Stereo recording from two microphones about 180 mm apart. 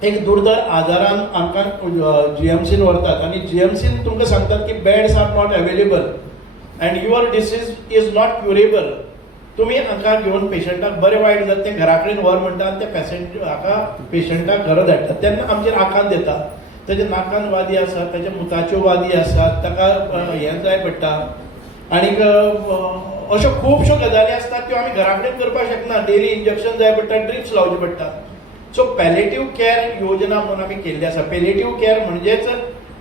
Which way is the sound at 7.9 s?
45° left (ahead or behind).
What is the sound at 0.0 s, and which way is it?
A man's voice, 45° left (ahead or behind).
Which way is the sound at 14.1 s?
45° left (ahead or behind).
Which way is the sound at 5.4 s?
45° left (ahead or behind).